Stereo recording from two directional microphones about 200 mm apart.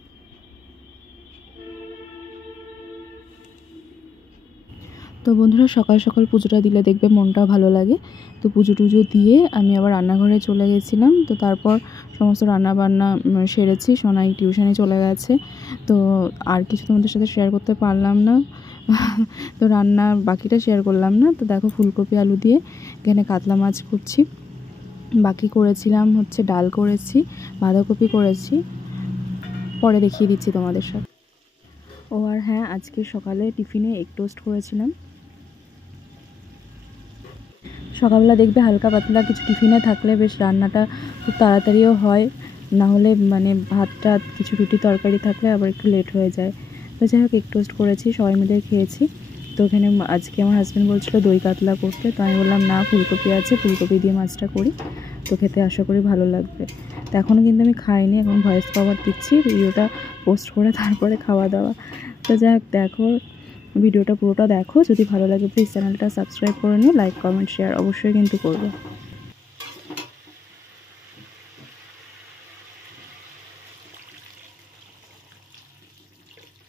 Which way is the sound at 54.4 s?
10° left (ahead or behind).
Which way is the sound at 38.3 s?
20° left (ahead or behind).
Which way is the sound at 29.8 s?
15° left (ahead or behind).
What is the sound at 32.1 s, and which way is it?
Speech, 20° left (ahead or behind).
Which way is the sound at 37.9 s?
25° left (ahead or behind).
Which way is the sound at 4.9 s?
15° left (ahead or behind).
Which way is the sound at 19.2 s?
20° left (ahead or behind).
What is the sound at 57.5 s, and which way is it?
Speech, 15° left (ahead or behind).